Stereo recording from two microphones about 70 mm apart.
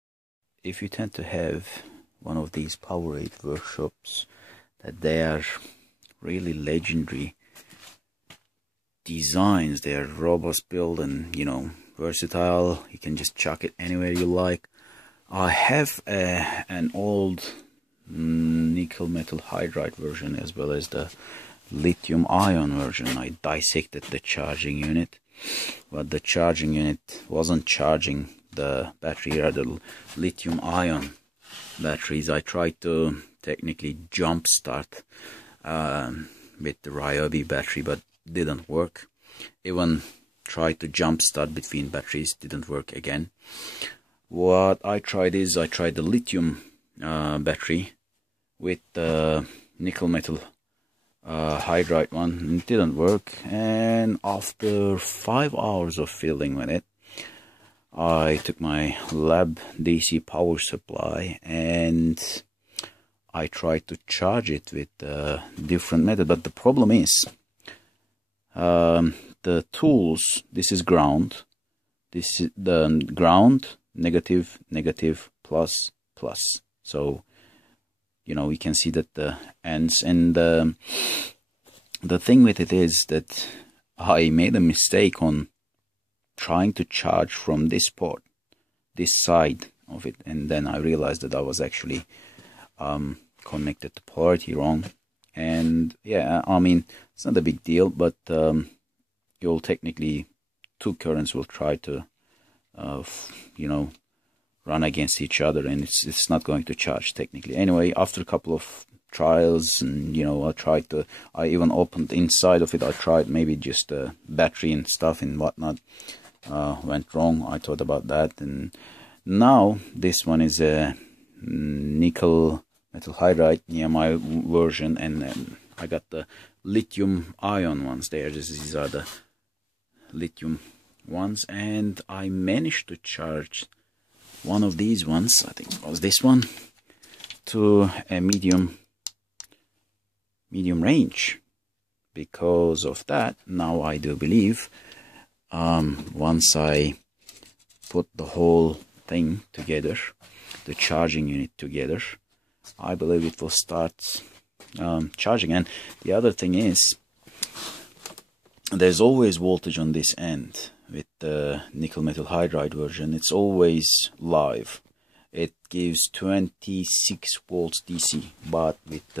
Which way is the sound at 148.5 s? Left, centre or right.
Left.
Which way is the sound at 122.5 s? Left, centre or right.
Left.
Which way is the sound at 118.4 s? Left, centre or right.
Left.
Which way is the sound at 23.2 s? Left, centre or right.
Left.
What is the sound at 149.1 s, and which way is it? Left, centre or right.
Speech, centre.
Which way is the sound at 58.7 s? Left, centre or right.
Left.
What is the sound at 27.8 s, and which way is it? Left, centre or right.
Speech, left.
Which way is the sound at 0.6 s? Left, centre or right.
Left.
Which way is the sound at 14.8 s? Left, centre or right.
Left.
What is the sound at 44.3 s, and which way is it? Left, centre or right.
Speech, left.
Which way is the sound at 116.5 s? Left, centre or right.
Left.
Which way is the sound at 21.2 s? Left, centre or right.
Left.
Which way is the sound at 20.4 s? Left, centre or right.
Left.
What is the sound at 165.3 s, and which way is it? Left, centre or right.
Speech, left.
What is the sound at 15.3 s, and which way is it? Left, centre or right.
Speech, left.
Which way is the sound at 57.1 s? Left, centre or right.
Left.